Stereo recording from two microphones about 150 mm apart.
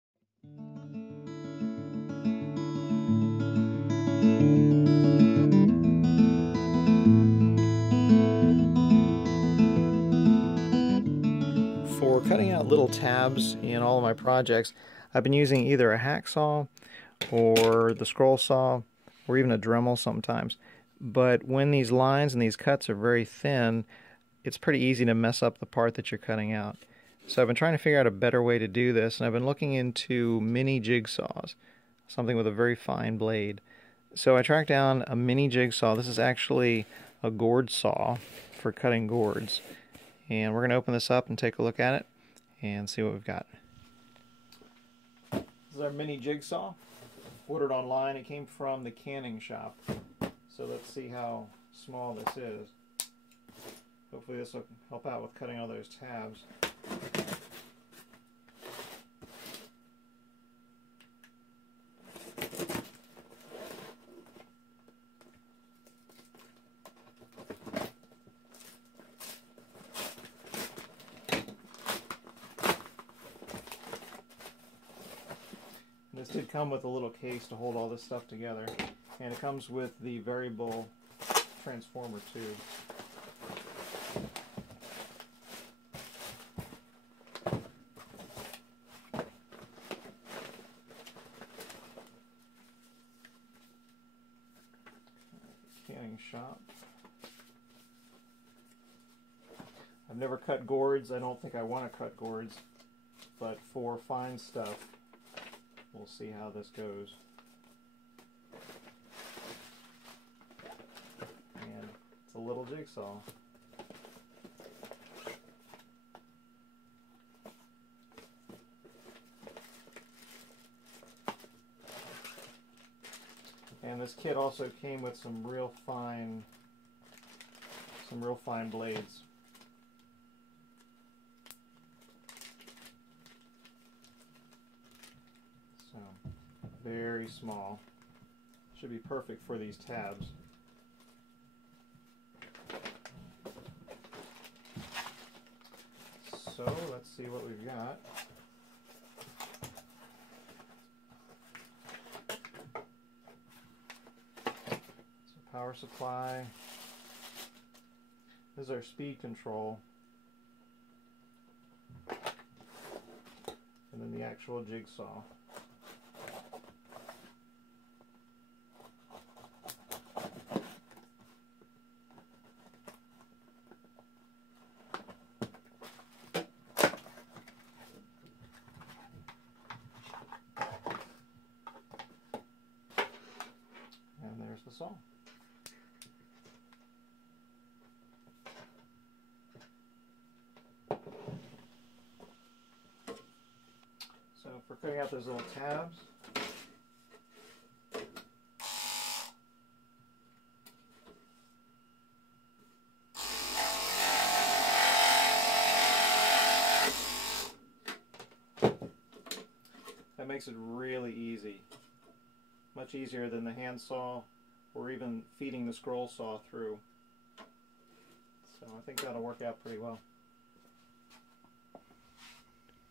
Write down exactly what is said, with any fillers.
For cutting out little tabs in all of my projects, I've been using either a hacksaw or the scroll saw or even a Dremel sometimes. But when these lines and these cuts are very thin, it's pretty easy to mess up the part that you're cutting out. So I've been trying to figure out a better way to do this, and I've been looking into mini jigsaws, something with a very fine blade. So I tracked down a mini jigsaw. This is actually a gourd saw for cutting gourds. And we're going to open this up and take a look at it and see what we've got. This is our mini jigsaw. Ordered online. It came from the canning shop. So let's see how small this is. Hopefully this will help out with cutting all those tabs. This did come with a little case to hold all this stuff together, and it comes with the variable transformer too. Canning shop. I've never cut gourds. I don't think I want to cut gourds, but for fine stuff, we'll see how this goes. And it's a little jigsaw. And this kit also came with some real fine, some real fine blades. So, very small. Should be perfect for these tabs. So, let's see what we've got. So, power supply. This is our speed control. And then the actual jigsaw. And there's the saw. So for cutting out those little tabs, that makes it really easy. Much easier than the handsaw or even feeding the scroll saw through. So I think that'll work out pretty well.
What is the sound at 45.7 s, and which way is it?
Speech, 45° left (ahead or behind).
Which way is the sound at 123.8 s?
35° left (ahead or behind).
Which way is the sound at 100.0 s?
30° left (ahead or behind).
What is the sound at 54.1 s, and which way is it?
Speech, 50° left (ahead or behind).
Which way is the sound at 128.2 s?
40° left (ahead or behind).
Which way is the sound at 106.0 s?
30° left (ahead or behind).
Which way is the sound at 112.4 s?
35° left (ahead or behind).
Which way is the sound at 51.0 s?
40° left (ahead or behind).